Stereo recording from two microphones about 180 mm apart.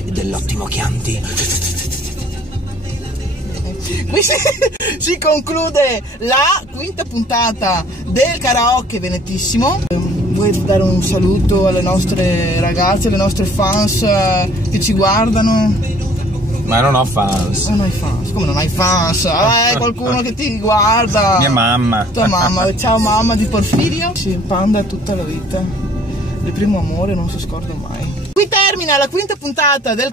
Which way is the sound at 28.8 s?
20° left (ahead or behind).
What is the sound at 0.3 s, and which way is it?
Speech, 10° right (ahead or behind).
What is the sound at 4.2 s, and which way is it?
Speech, 15° left (ahead or behind).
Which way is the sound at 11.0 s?
20° left (ahead or behind).